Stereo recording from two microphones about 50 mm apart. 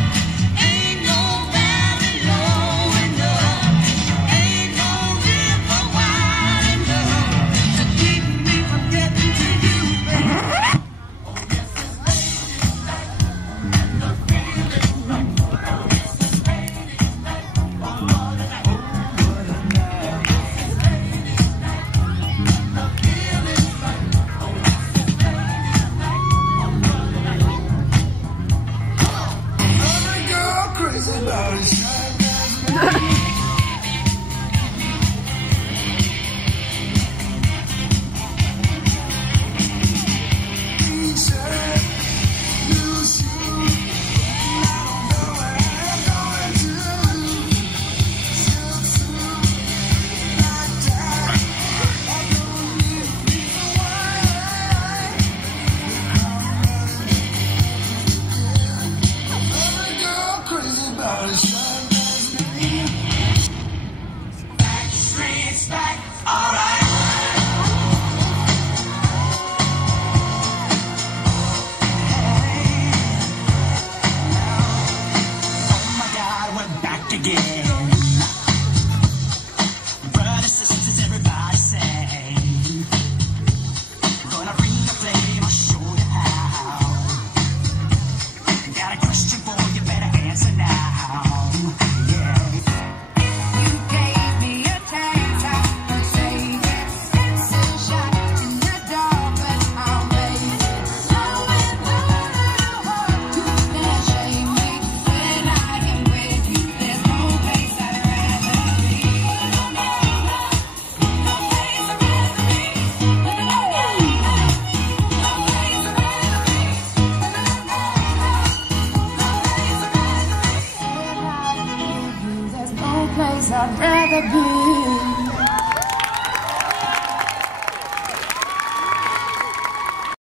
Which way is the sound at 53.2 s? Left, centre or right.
Right.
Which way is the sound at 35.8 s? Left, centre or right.
Left.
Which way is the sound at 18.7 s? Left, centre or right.
Left.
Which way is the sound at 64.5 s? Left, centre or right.
Left.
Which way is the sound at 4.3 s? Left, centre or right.
Left.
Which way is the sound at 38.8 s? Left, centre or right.
Left.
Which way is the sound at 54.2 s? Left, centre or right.
Left.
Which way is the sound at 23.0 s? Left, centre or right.
Left.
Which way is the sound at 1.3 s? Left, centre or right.
Centre.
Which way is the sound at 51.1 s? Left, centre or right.
Left.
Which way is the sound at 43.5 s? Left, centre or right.
Left.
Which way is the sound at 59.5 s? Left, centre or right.
Left.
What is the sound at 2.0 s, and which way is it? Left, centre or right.
Music, left.